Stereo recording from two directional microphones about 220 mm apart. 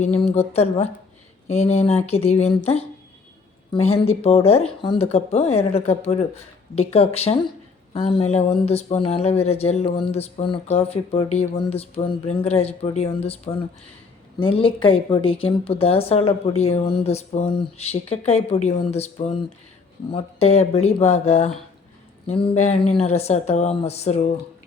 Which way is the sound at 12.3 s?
25° left (ahead or behind).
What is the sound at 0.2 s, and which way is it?
Speech, 30° left (ahead or behind).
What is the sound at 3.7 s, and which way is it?
Speech, 25° left (ahead or behind).